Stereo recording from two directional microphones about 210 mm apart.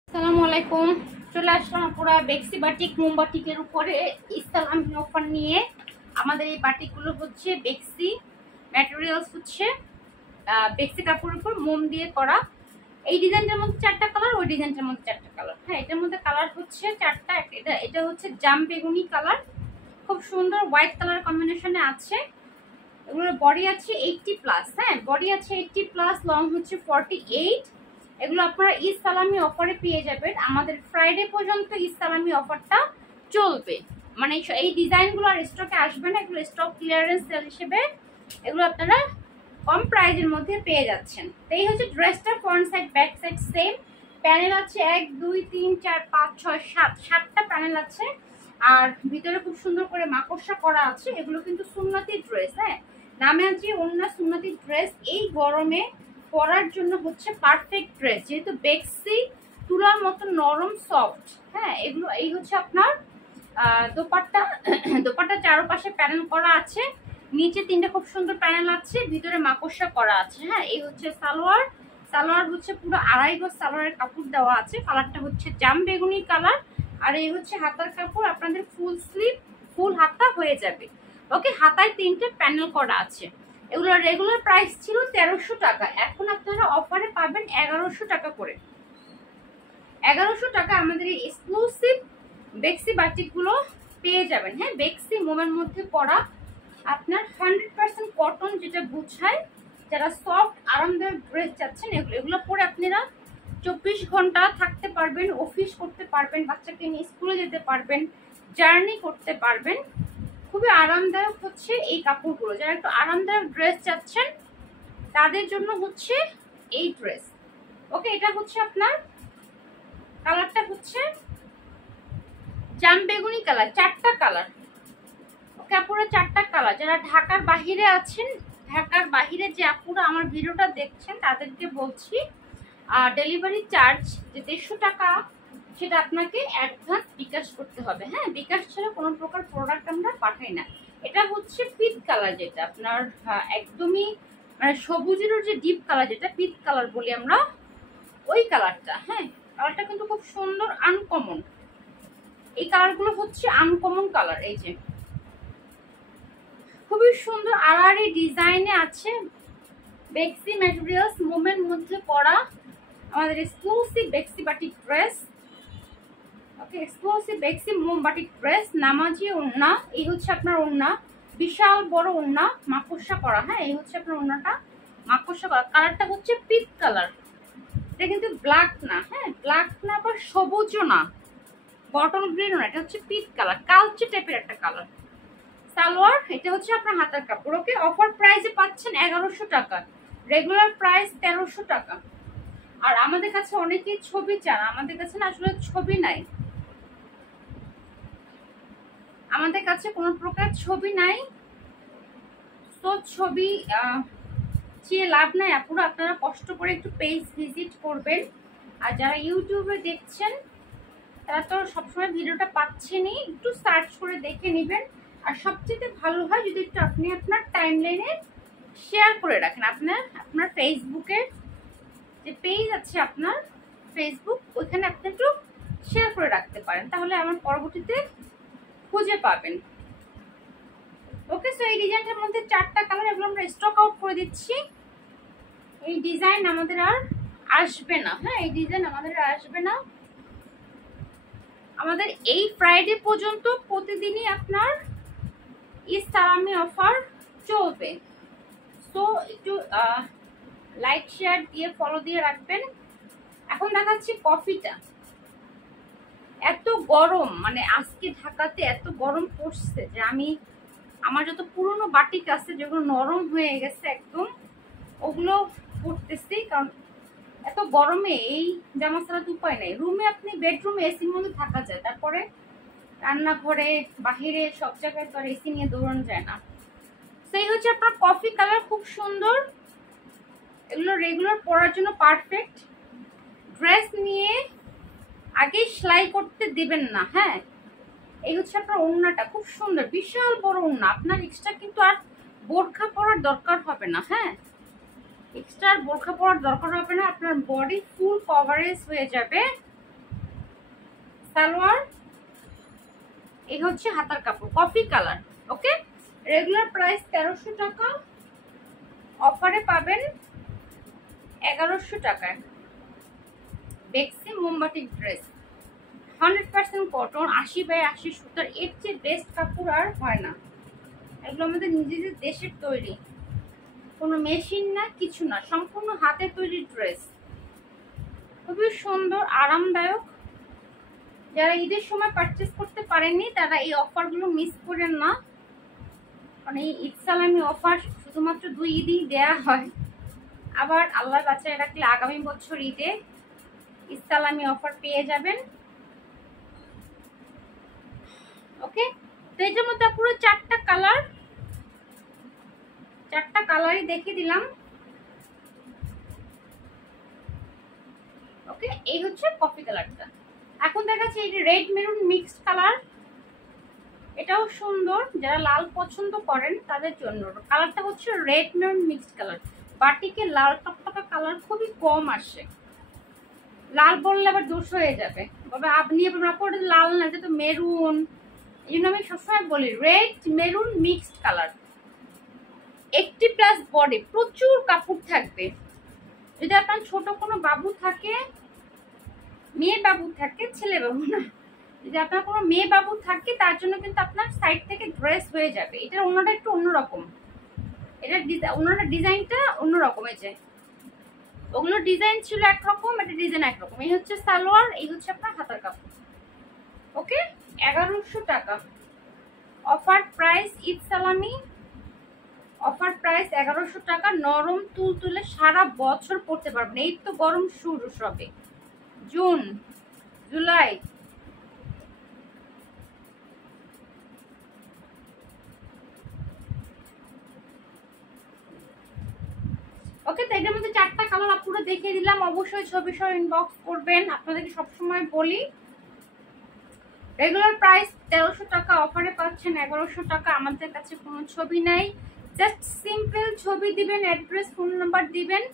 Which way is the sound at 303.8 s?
5° right (ahead or behind).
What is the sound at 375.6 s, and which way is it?
A woman's voice, 10° right (ahead or behind).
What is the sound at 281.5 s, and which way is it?
A woman's voice, 5° right (ahead or behind).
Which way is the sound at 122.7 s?
Centre (ahead or behind).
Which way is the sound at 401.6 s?
5° left (ahead or behind).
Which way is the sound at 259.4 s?
5° right (ahead or behind).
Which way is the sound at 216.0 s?
10° right (ahead or behind).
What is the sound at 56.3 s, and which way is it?
A woman's voice, 10° right (ahead or behind).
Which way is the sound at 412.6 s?
10° right (ahead or behind).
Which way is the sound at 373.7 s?
10° right (ahead or behind).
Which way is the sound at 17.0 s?
10° right (ahead or behind).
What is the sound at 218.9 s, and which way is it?
A woman's voice, 5° right (ahead or behind).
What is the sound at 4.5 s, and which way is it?
A woman's voice, 10° right (ahead or behind).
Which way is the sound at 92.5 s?
10° right (ahead or behind).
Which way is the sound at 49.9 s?
10° right (ahead or behind).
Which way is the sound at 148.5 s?
10° right (ahead or behind).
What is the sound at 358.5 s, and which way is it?
A woman's voice, 5° right (ahead or behind).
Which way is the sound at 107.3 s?
10° right (ahead or behind).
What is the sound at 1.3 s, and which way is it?
A woman's voice, 15° right (ahead or behind).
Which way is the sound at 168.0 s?
5° right (ahead or behind).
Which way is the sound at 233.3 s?
5° right (ahead or behind).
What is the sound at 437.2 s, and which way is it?
A woman's voice, 10° right (ahead or behind).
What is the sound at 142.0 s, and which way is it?
A woman's voice, 10° right (ahead or behind).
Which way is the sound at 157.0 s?
10° right (ahead or behind).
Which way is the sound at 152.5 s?
10° right (ahead or behind).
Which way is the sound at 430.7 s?
10° right (ahead or behind).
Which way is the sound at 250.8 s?
10° right (ahead or behind).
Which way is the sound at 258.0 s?
5° right (ahead or behind).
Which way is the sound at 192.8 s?
10° right (ahead or behind).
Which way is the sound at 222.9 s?
10° right (ahead or behind).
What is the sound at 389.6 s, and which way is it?
A woman's voice, 5° right (ahead or behind).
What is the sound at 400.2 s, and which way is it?
A woman's voice, 10° right (ahead or behind).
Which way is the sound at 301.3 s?
5° right (ahead or behind).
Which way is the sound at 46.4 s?
5° right (ahead or behind).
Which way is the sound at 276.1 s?
10° right (ahead or behind).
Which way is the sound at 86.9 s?
10° right (ahead or behind).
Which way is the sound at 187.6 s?
5° right (ahead or behind).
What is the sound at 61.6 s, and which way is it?
A woman's voice, 10° right (ahead or behind).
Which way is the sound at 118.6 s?
15° right (ahead or behind).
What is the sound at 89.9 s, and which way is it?
A woman's voice, 10° right (ahead or behind).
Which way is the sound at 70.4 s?
Centre (ahead or behind).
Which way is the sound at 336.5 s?
10° right (ahead or behind).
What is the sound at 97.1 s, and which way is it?
A woman's voice, 10° right (ahead or behind).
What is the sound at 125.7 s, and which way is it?
A woman's voice, 10° right (ahead or behind).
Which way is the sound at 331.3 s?
10° right (ahead or behind).